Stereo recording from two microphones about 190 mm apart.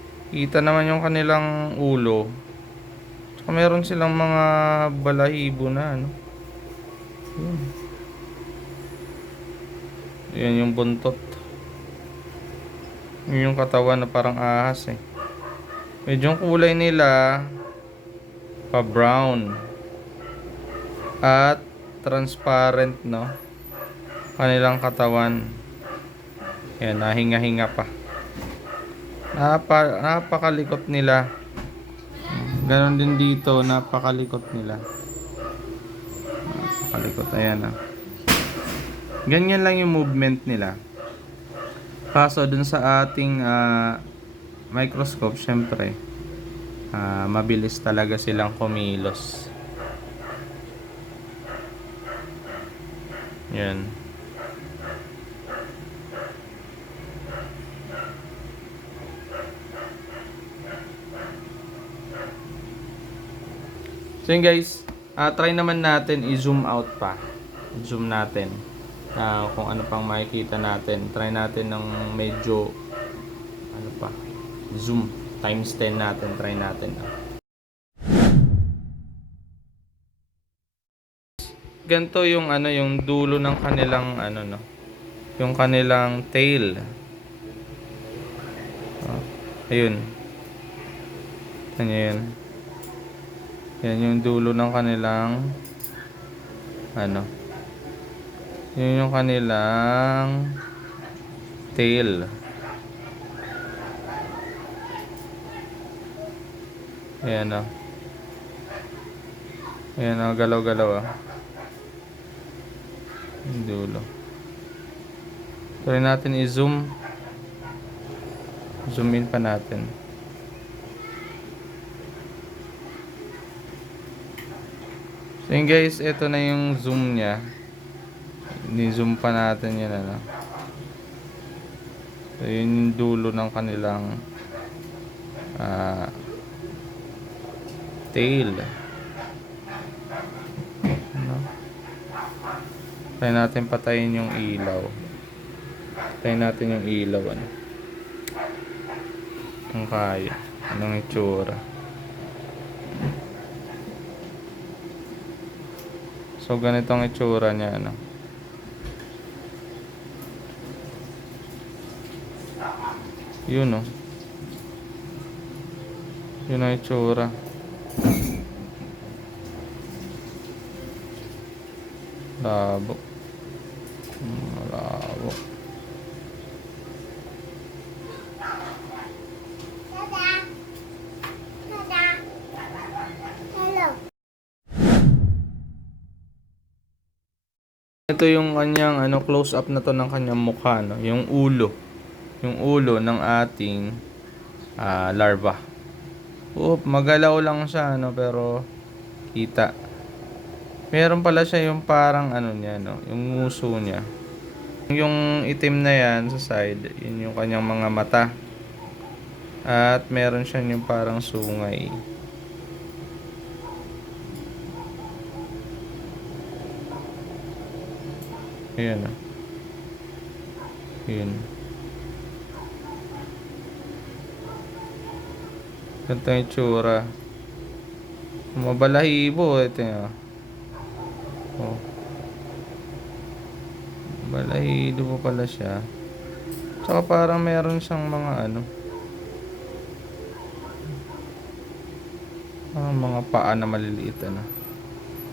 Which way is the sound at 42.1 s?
15° right (ahead or behind).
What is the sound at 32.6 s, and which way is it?
Speech, 20° right (ahead or behind).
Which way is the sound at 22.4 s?
Centre (ahead or behind).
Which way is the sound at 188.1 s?
Centre (ahead or behind).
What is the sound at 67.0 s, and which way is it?
Speech, 15° right (ahead or behind).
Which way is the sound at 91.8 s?
5° right (ahead or behind).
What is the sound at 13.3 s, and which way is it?
Speech, centre (ahead or behind).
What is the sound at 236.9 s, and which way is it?
Speech, centre (ahead or behind).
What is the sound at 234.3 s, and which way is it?
Speech, centre (ahead or behind).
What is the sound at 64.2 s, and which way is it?
A man's voice, 10° right (ahead or behind).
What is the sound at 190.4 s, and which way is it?
A man's voice, centre (ahead or behind).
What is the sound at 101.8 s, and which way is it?
Speech, centre (ahead or behind).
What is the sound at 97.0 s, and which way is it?
Speech, centre (ahead or behind).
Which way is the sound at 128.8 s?
Centre (ahead or behind).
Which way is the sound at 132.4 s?
Centre (ahead or behind).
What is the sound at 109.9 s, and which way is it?
Speech, centre (ahead or behind).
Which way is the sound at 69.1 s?
25° right (ahead or behind).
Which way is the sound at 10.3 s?
Centre (ahead or behind).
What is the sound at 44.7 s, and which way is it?
Speech, 15° right (ahead or behind).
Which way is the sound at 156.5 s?
Centre (ahead or behind).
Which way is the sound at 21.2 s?
Centre (ahead or behind).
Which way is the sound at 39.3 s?
15° right (ahead or behind).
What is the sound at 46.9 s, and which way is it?
Speech, 10° right (ahead or behind).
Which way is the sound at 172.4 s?
Centre (ahead or behind).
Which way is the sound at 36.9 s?
15° right (ahead or behind).